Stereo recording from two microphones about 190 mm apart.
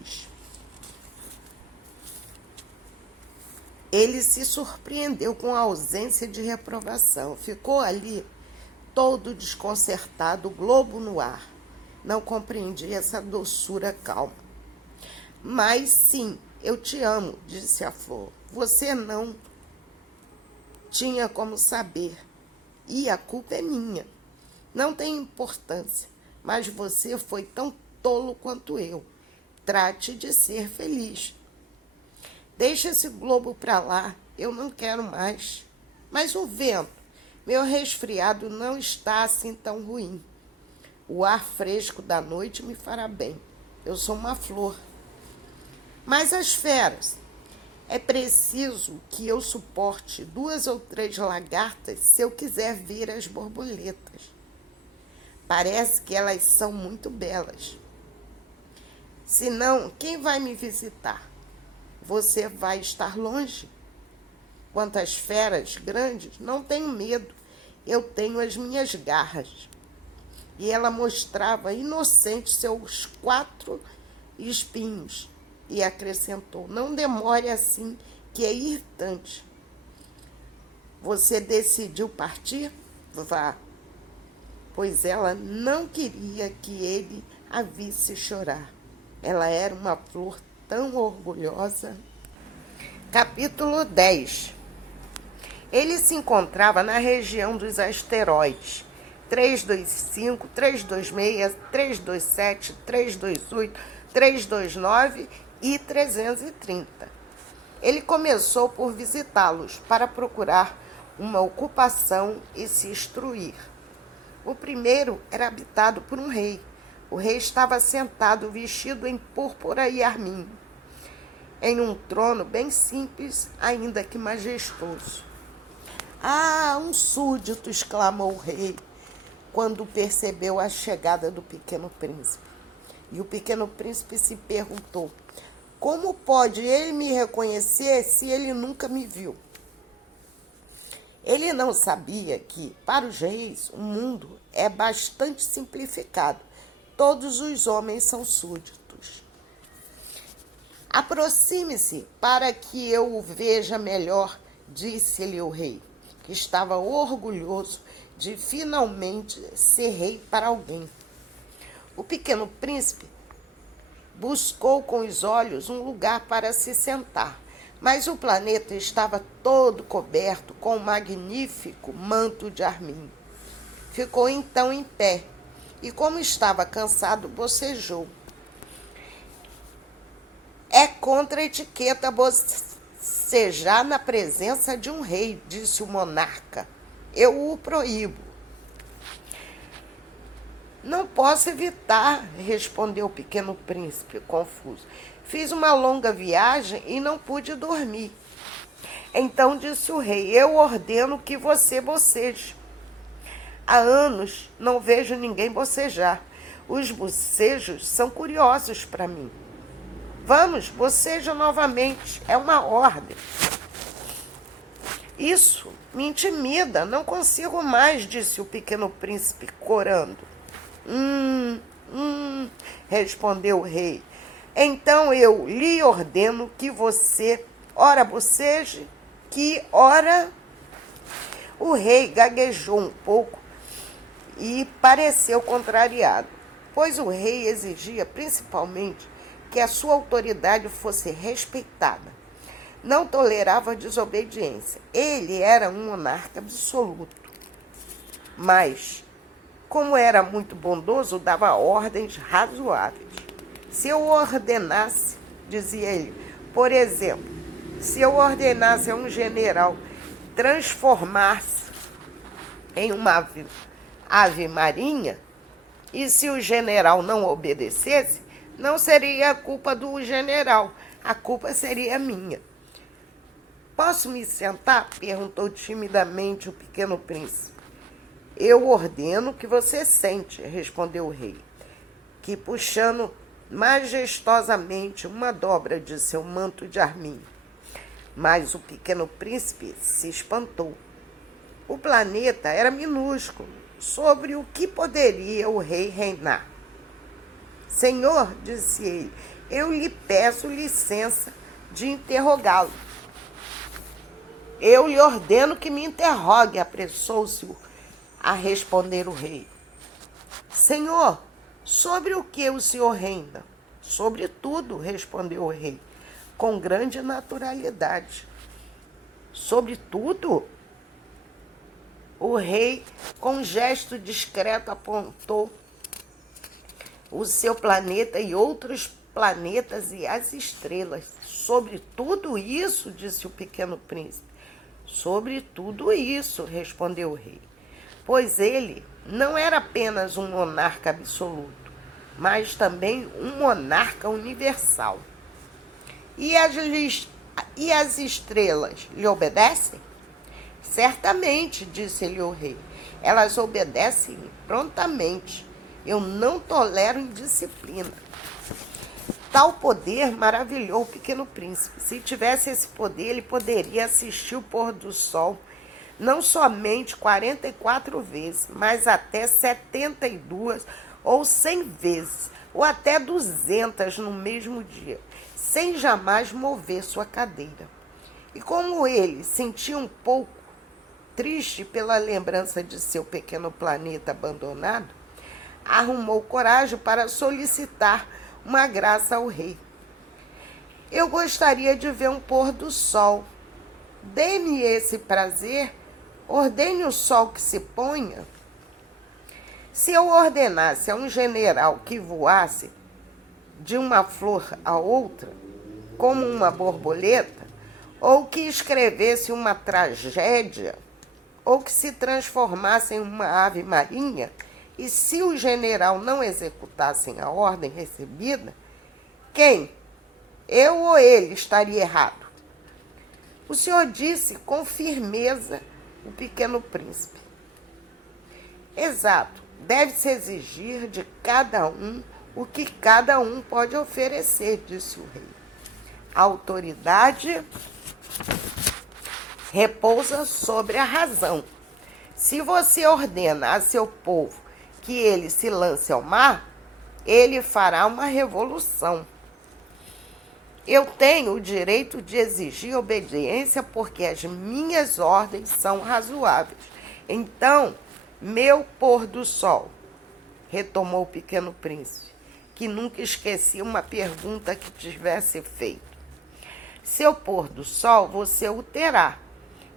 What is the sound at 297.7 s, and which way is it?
Speech, 15° right (ahead or behind).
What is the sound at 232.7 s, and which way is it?
Speech, 20° right (ahead or behind).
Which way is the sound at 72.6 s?
25° right (ahead or behind).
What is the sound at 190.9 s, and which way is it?
A woman's voice, 15° right (ahead or behind).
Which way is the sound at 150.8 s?
20° right (ahead or behind).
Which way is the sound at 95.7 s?
20° right (ahead or behind).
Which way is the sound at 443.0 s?
15° right (ahead or behind).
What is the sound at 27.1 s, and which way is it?
A woman's voice, 20° right (ahead or behind).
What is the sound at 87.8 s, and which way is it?
A woman's voice, 90° right.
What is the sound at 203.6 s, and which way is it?
A woman's voice, 15° right (ahead or behind).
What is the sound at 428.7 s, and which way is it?
A woman's voice, 25° right (ahead or behind).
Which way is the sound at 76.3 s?
25° right (ahead or behind).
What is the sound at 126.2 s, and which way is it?
A woman's voice, 15° right (ahead or behind).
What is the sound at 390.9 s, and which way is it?
A woman's voice, 20° right (ahead or behind).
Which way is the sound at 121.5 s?
20° right (ahead or behind).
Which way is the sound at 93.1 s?
20° right (ahead or behind).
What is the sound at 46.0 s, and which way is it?
A woman's voice, 25° right (ahead or behind).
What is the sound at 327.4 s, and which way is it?
Speech, 5° right (ahead or behind).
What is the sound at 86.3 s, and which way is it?
A woman's voice, 90° right.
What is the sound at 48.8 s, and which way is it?
Speech, 90° right.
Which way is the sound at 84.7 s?
25° right (ahead or behind).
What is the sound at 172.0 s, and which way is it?
Speech, centre (ahead or behind).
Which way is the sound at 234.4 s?
40° right (ahead or behind).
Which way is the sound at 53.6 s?
90° right.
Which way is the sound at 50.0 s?
90° right.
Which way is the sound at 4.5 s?
20° right (ahead or behind).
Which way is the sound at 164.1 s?
15° right (ahead or behind).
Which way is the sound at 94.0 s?
20° right (ahead or behind).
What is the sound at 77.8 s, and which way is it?
A woman's voice, 25° right (ahead or behind).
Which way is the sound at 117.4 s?
20° right (ahead or behind).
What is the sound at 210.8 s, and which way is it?
A woman's voice, 15° right (ahead or behind).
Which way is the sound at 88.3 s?
25° right (ahead or behind).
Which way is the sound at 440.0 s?
10° right (ahead or behind).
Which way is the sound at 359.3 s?
20° right (ahead or behind).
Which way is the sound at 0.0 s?
90° right.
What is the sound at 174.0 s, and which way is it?
A woman's voice, 20° right (ahead or behind).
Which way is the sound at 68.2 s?
25° right (ahead or behind).